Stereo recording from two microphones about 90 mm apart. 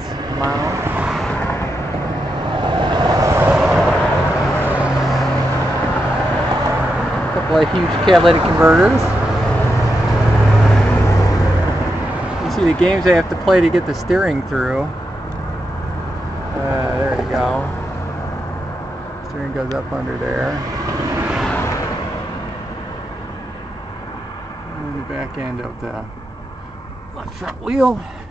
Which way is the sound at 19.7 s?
10° right (ahead or behind).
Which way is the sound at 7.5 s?
5° left (ahead or behind).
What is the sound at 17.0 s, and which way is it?
Speech, 5° right (ahead or behind).